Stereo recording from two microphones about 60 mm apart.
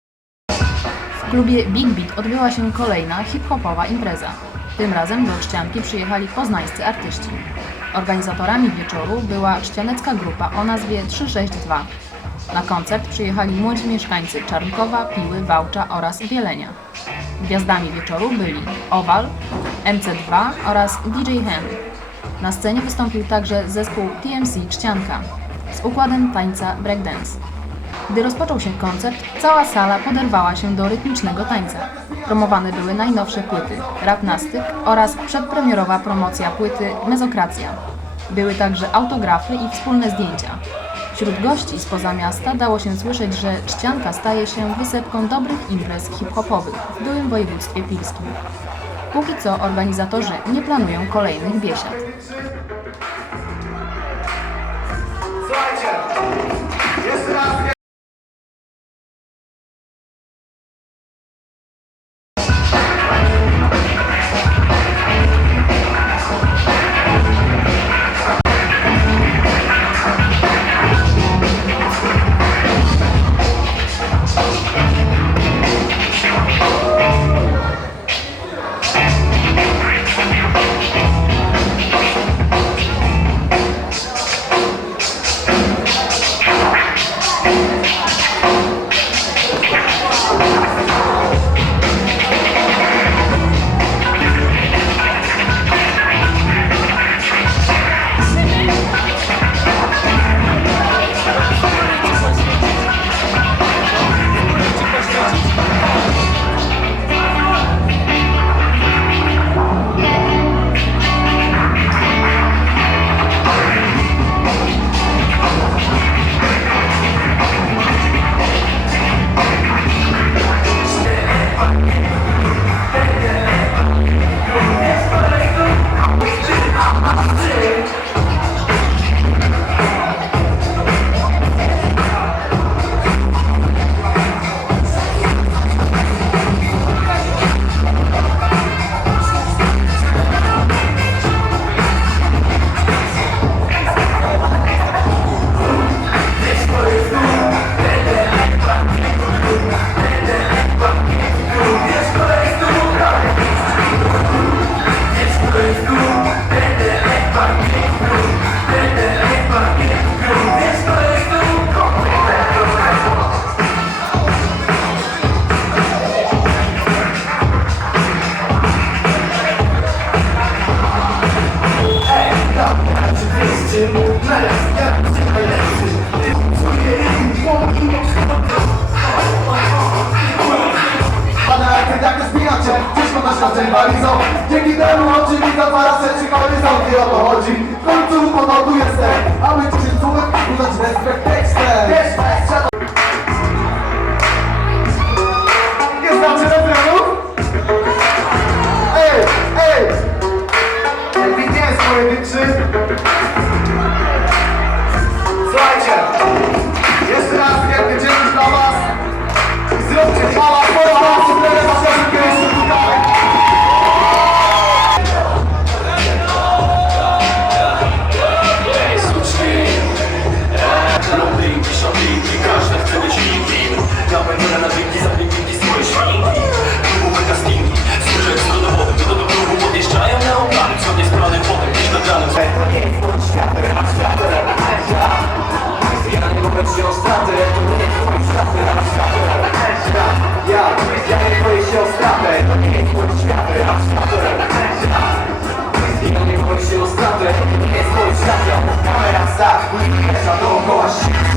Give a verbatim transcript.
W klubie Big Beat odbyła się kolejna hip-hopowa impreza. Tym razem do Trzcianki przyjechali poznańscy artyści. Organizatorami wieczoru była trzcianecka grupa o nazwie trzy sześć dwa. Na koncert przyjechali młodzi mieszkańcy Czarnkowa, Piły, Wałcza oraz Wielenia. Gwiazdami wieczoru byli Owal, M C dwa oraz D J Hen. Na scenie wystąpił także zespół T M C Trzcianka z układem tańca breakdance. Gdy rozpoczął się koncert, cała sala poderwała się do rytmicznego tańca. Promowane były najnowsze płyty Rap Nastyk oraz przedpremierowa promocja płyty Mezokracja. Były także autografy i wspólne zdjęcia. Wśród gości spoza miasta dało się słyszeć, że Trzcianka staje się wysepką dobrych imprez hip-hopowych w byłym województwie pilskim. Póki co organizatorzy nie planują kolejnych biesiad. Dzięki temu oczywiście dwa trzeci horyzont i o to chodzi. W końcu po to tu jestem, aby ci się czułem i udać respekt tekstem. Nie znacie refrenów? Ej, ej! Ten beat nie jest pojedynczy. Słuchajcie, jeszcze raz wielkie dzięki dla was. I zróbcie hałas, hałas, super, was jeszcze tutaj. Kamera stach, dookoła się.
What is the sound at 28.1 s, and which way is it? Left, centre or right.
A woman's voice, left.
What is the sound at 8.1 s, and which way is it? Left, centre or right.
Speech, left.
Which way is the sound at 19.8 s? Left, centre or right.
Left.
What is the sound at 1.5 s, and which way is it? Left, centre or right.
Speech, left.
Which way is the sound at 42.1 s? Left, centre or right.
Left.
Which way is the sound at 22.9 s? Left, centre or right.
Left.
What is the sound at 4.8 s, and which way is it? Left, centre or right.
Speech, left.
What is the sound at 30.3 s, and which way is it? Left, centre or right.
A woman's voice, left.